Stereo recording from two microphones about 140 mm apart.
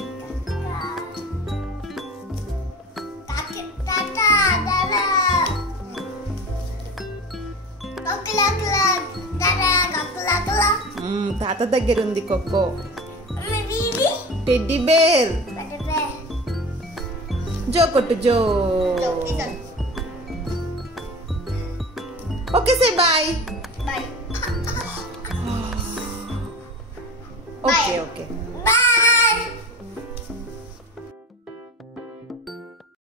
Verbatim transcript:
తాత దగ్గర ఉంది కొక్కో. Teddy bear. జో కొట్టు జో. Okay say bye. Okay okay.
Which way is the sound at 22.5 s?
45° right (ahead or behind).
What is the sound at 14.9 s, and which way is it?
Speech, 45° right (ahead or behind).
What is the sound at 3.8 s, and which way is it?
Music, 20° left (ahead or behind).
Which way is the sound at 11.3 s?
55° right (ahead or behind).